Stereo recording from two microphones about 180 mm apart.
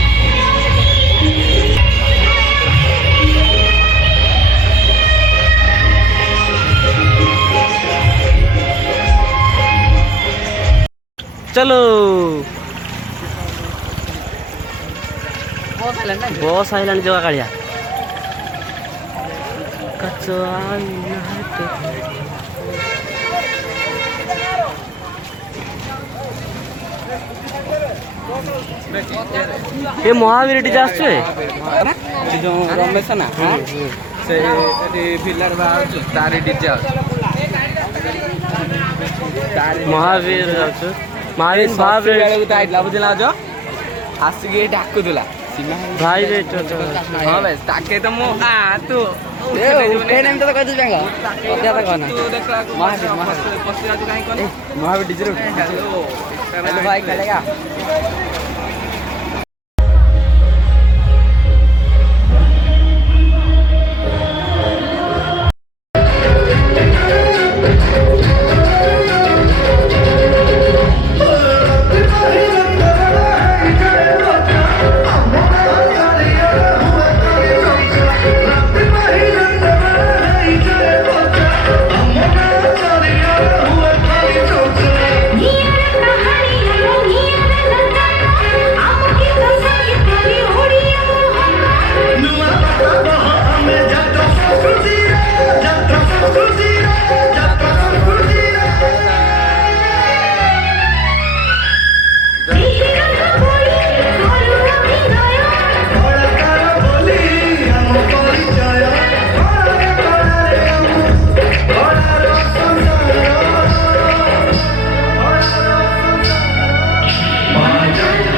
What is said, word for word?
चलो बस आइला जगह कालिया ये महावीर टी आस जो रमेश ना से फिलर तारी डीजे महावीर महावीर महावीर बुझला जो आसिक डाकुला भाई हाँ भाई ताके तो मो आ तू तो कह दे क्या था कहना महावीर महावीर महावीर डीजे हेलो भाई चलेगा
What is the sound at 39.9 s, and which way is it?
Speech, 15° left (ahead or behind).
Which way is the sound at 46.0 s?
20° left (ahead or behind).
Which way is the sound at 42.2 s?
30° right (ahead or behind).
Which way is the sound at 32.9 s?
35° right (ahead or behind).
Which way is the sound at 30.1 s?
15° left (ahead or behind).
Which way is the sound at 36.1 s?
20° right (ahead or behind).